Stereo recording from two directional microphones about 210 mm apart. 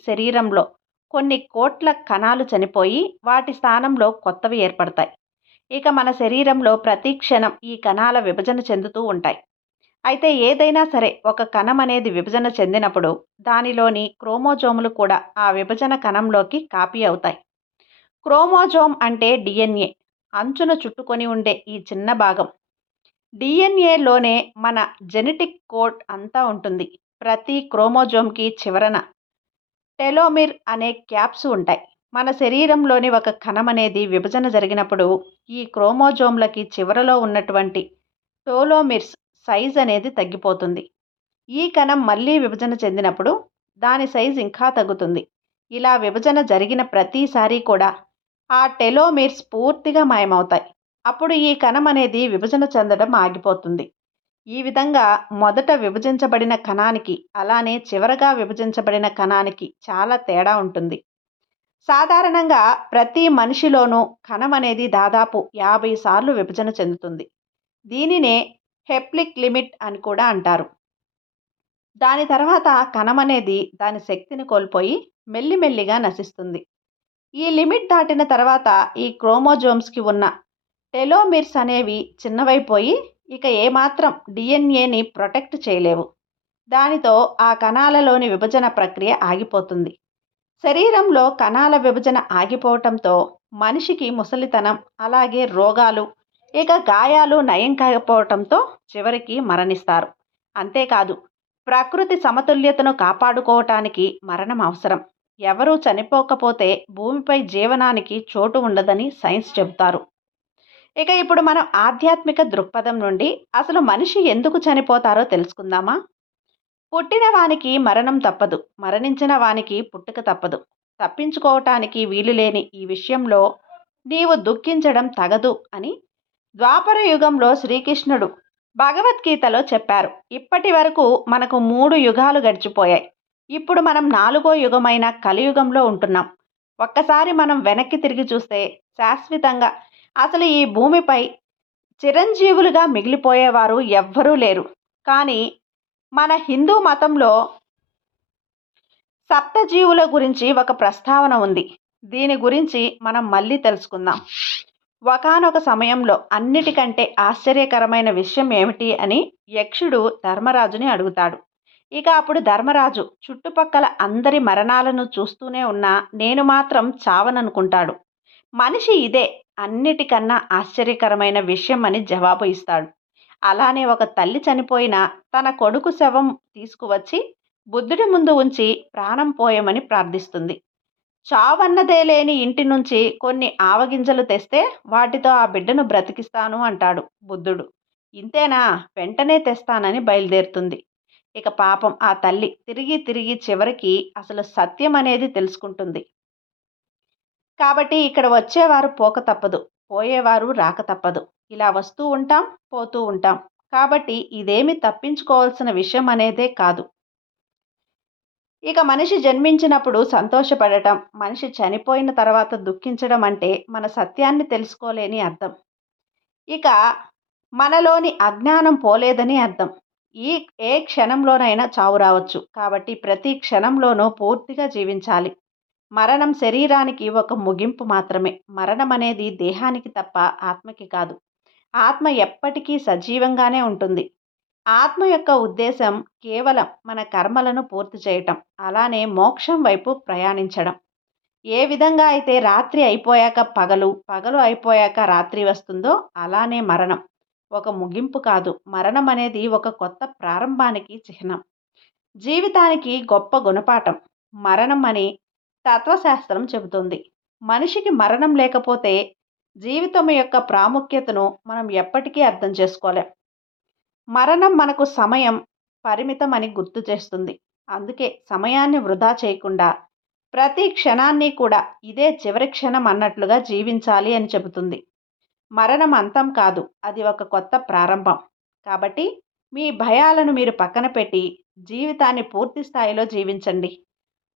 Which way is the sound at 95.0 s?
20° left (ahead or behind).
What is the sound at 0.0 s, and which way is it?
A woman's voice, 10° left (ahead or behind).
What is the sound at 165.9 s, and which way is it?
A woman's voice, 10° left (ahead or behind).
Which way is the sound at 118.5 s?
15° left (ahead or behind).